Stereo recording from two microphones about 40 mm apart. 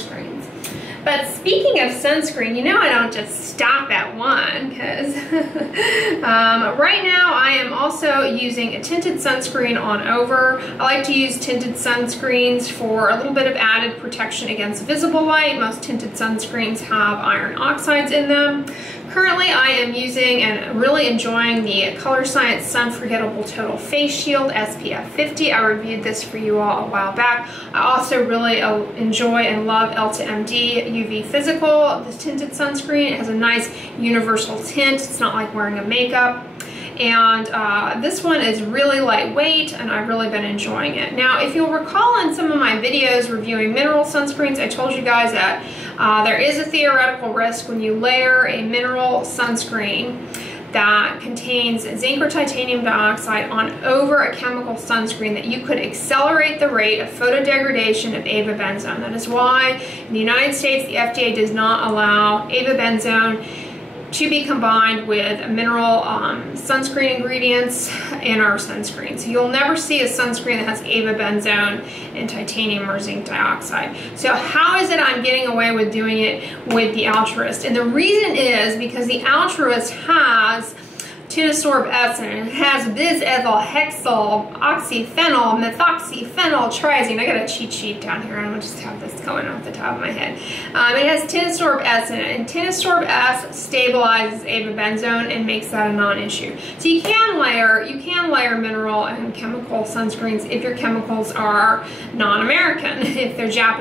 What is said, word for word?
sunscreens. But speaking of sunscreen, you know I don't just stop at one, because um, right now I am also using a tinted sunscreen on over. I like to use tinted sunscreens for a little bit of added protection against visible light. Most tinted sunscreens have iron oxides in them. Currently I am using and really enjoying the Color Science Sun Forgettable Total Face Shield S P F fifty. I reviewed this for you all a while back. I also really enjoy and love Elta M D U V Physical, this tinted sunscreen. It has a nice universal tint. It's not like wearing a makeup. And uh, this one is really lightweight, and I've really been enjoying it. Now, if you'll recall in some of my videos reviewing mineral sunscreens, I told you guys that uh, there is a theoretical risk when you layer a mineral sunscreen that contains zinc or titanium dioxide on over a chemical sunscreen that you could accelerate the rate of photodegradation of avobenzone. That is why in the United States the F D A does not allow avobenzone to be combined with mineral um, sunscreen ingredients in our sunscreen. So you'll never see a sunscreen that has avobenzone and titanium or zinc dioxide. So how is it I'm getting away with doing it with the Altruist? And the reason is because the Altruist has Tinosorb S and it has bisethyl hexyl oxyphenyl methoxyphenyl triazine. I got a cheat sheet down here. I'm gonna just have this going off the top of my head. Um, it has Tinosorb S in it, and Tinosorb S stabilizes avobenzone and makes that a non-issue. So you can layer, you can layer mineral and chemical sunscreens if your chemicals are non-American. If they're Japanese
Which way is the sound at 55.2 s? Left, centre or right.
Centre.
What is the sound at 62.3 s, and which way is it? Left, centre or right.
A woman's voice, centre.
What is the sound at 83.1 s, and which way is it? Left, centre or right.
A woman's voice, centre.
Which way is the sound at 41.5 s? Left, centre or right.
Centre.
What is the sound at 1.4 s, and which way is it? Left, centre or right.
A woman's voice, centre.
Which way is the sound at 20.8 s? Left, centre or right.
Centre.